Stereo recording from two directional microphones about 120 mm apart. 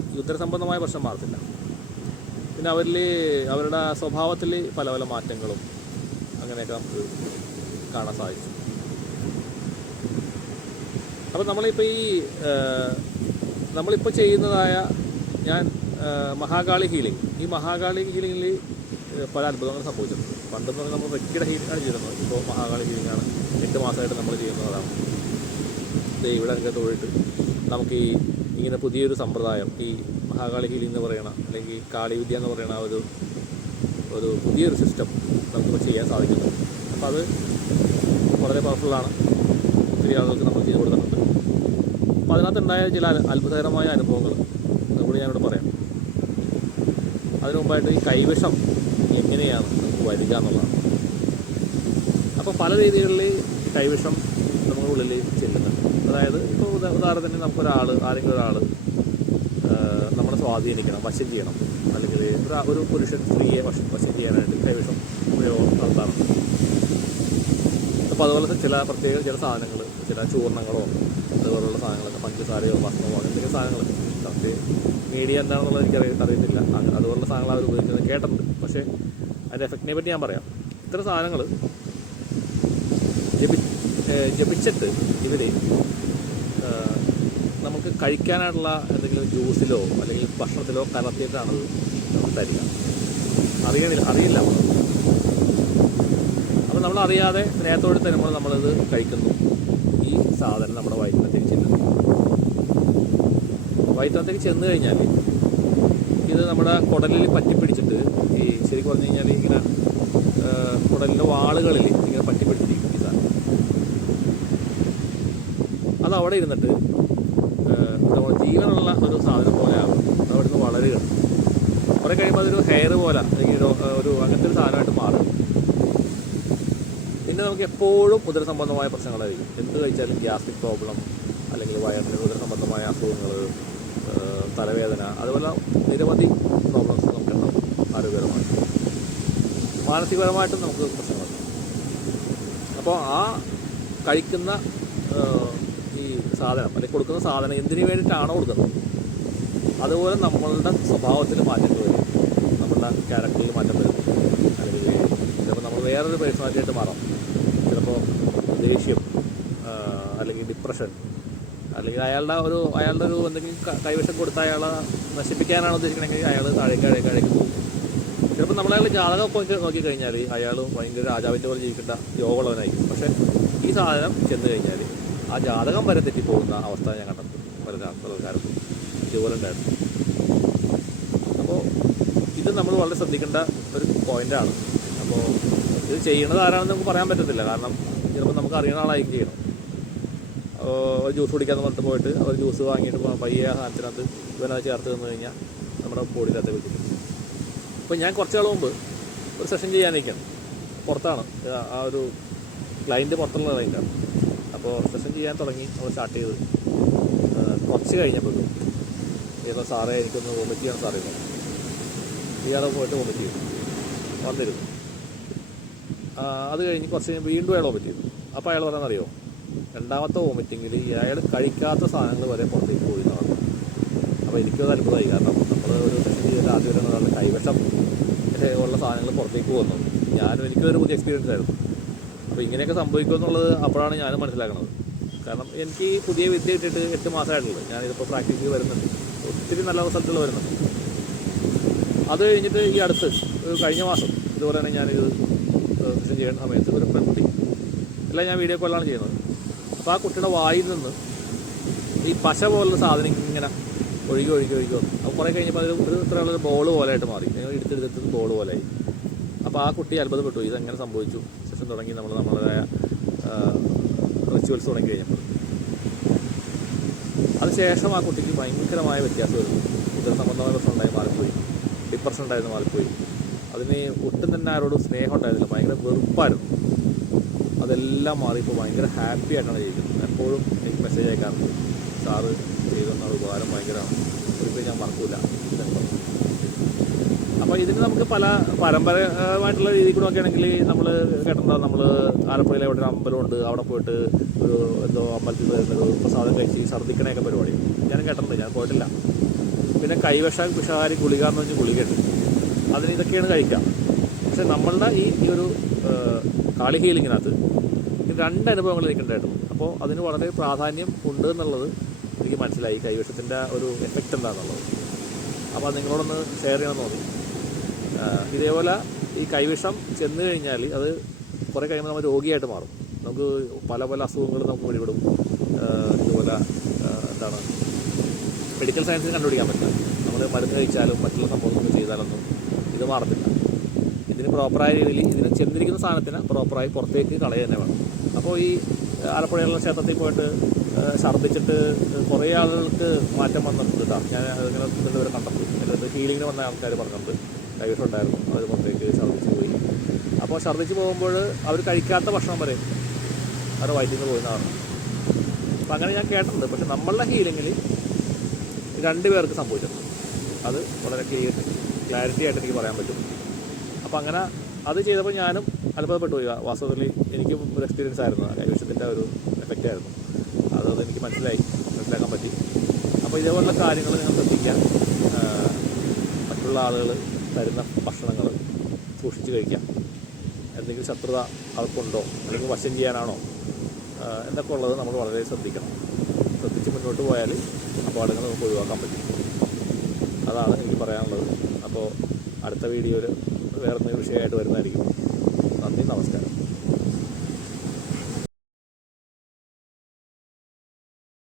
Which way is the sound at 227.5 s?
30° left (ahead or behind).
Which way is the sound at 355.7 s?
25° left (ahead or behind).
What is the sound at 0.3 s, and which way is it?
Speech, 30° left (ahead or behind).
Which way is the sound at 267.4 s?
25° left (ahead or behind).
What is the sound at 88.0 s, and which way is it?
Speech, 25° left (ahead or behind).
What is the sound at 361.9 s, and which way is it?
Speech, 25° left (ahead or behind).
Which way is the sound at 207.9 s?
25° left (ahead or behind).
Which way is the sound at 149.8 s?
25° left (ahead or behind).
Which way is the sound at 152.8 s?
25° left (ahead or behind).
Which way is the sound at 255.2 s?
25° left (ahead or behind).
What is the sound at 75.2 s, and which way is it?
Speech, 25° left (ahead or behind).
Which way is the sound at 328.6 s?
25° left (ahead or behind).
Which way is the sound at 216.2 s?
25° left (ahead or behind).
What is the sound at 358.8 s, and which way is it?
Speech, 25° left (ahead or behind).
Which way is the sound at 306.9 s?
25° left (ahead or behind).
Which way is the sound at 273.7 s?
25° left (ahead or behind).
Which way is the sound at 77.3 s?
25° left (ahead or behind).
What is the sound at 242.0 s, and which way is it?
Speech, 25° left (ahead or behind).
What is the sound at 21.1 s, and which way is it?
Speech, 30° left (ahead or behind).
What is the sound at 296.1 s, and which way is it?
Speech, 25° left (ahead or behind).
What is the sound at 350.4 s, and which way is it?
Speech, 25° left (ahead or behind).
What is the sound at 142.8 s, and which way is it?
Speech, 25° left (ahead or behind).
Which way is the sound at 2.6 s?
30° left (ahead or behind).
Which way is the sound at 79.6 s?
30° left (ahead or behind).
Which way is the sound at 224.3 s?
25° left (ahead or behind).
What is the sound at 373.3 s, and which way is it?
Speech, 25° left (ahead or behind).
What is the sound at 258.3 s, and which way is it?
Speech, 30° left (ahead or behind).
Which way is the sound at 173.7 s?
25° left (ahead or behind).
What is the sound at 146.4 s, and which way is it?
Speech, 25° left (ahead or behind).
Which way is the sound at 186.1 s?
25° left (ahead or behind).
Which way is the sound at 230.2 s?
30° left (ahead or behind).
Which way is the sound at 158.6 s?
30° left (ahead or behind).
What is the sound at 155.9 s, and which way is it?
Speech, 25° left (ahead or behind).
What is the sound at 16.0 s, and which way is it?
Speech, 30° left (ahead or behind).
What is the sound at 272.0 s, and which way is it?
Speech, 30° left (ahead or behind).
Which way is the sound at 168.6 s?
25° left (ahead or behind).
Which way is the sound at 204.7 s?
25° left (ahead or behind).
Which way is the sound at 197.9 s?
25° left (ahead or behind).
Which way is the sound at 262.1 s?
30° left (ahead or behind).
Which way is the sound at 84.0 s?
30° left (ahead or behind).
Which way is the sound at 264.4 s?
25° left (ahead or behind).